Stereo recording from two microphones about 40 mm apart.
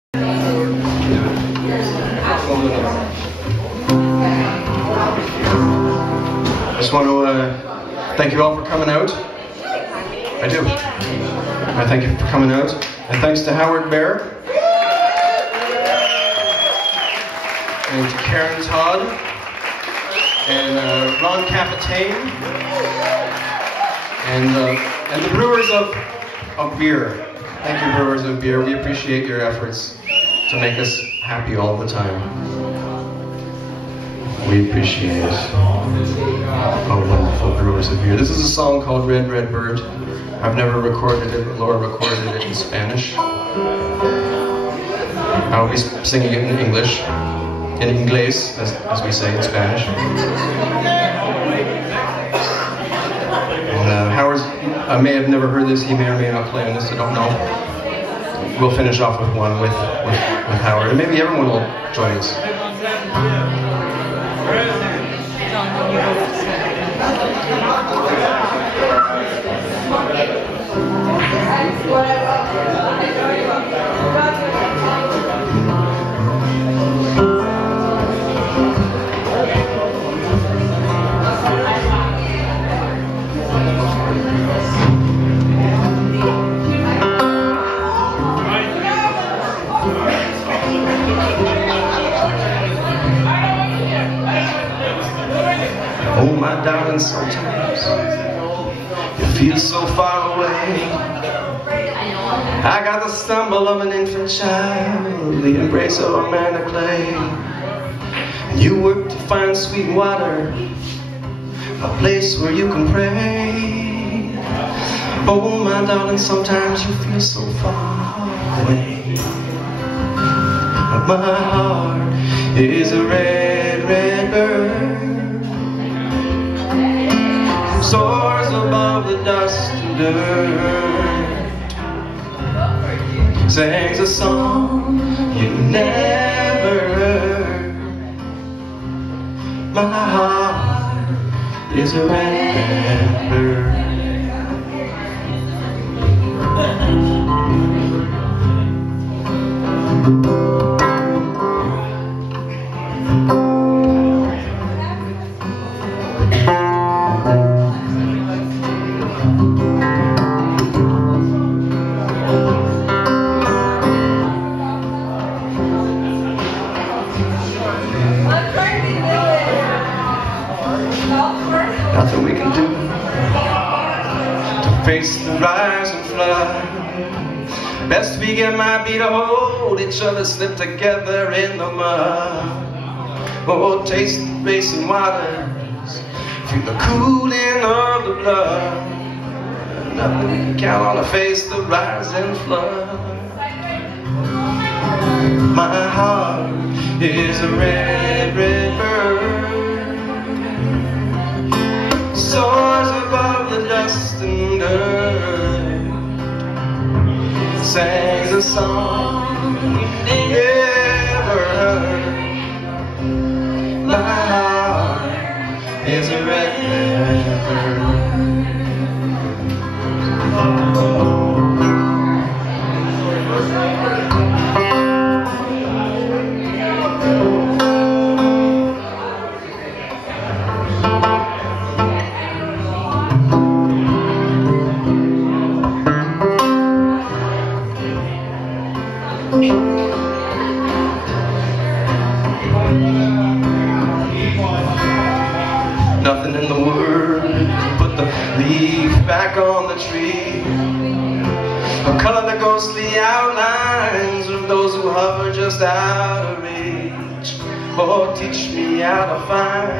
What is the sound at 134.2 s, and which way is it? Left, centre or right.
Music, left.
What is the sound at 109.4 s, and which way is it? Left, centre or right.
Speech, left.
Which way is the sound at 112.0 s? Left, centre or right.
Left.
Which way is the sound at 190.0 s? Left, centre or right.
Left.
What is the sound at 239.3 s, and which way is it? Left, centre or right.
Music, right.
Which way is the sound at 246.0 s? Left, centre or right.
Left.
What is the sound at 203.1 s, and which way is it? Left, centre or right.
Music, left.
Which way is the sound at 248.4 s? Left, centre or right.
Left.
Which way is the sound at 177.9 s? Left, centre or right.
Left.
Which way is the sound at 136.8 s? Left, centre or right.
Centre.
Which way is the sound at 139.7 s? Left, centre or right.
Left.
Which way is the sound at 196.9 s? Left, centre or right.
Left.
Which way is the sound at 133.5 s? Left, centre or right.
Left.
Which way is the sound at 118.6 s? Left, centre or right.
Left.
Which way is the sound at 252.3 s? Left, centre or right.
Left.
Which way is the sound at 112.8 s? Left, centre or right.
Left.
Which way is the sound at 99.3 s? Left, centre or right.
Left.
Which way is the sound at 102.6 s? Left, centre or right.
Centre.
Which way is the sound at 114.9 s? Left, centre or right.
Left.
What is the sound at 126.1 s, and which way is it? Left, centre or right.
Music, right.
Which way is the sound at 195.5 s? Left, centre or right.
Left.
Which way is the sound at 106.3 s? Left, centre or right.
Left.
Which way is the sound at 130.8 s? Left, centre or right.
Left.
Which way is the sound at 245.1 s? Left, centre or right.
Right.